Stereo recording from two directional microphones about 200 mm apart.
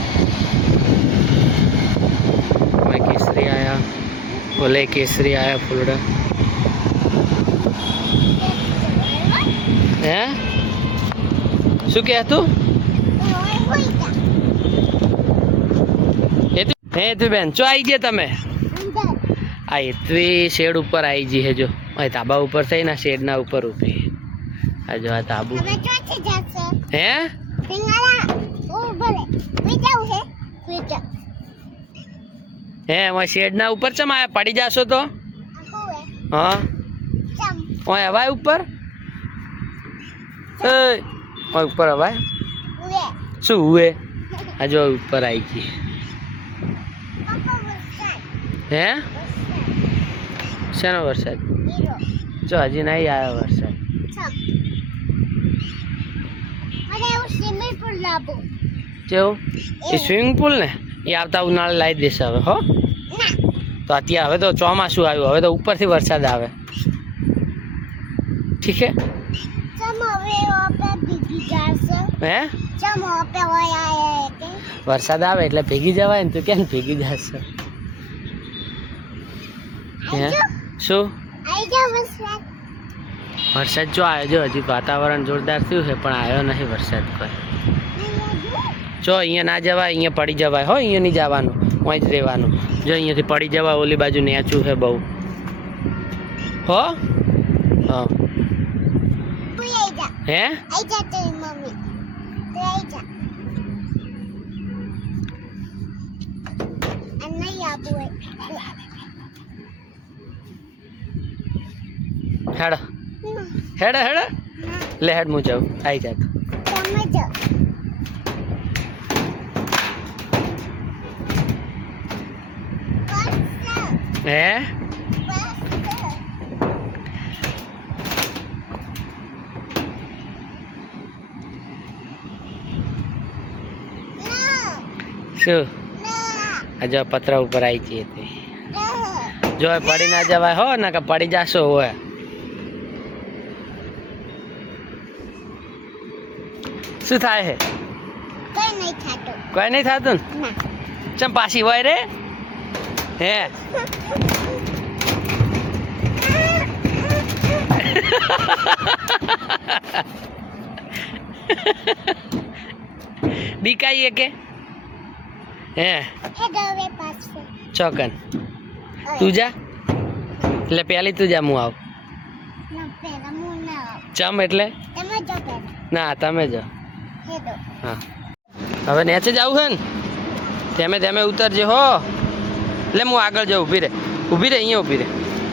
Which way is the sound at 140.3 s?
5° right (ahead or behind).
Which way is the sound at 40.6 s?
10° right (ahead or behind).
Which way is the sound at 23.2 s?
Centre (ahead or behind).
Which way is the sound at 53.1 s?
Centre (ahead or behind).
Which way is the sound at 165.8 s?
5° right (ahead or behind).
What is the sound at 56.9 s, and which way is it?
Child singing, 5° left (ahead or behind).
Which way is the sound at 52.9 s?
20° right (ahead or behind).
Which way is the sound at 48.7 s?
5° right (ahead or behind).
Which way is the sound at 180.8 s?
10° right (ahead or behind).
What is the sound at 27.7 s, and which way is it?
Speech, 15° right (ahead or behind).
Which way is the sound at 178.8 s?
Centre (ahead or behind).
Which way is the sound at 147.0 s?
10° right (ahead or behind).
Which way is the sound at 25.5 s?
40° right (ahead or behind).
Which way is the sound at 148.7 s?
30° right (ahead or behind).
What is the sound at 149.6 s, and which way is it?
A man's voice, 5° right (ahead or behind).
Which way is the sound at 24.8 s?
Centre (ahead or behind).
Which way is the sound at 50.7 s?
5° left (ahead or behind).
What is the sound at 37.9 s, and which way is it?
Speech, 10° right (ahead or behind).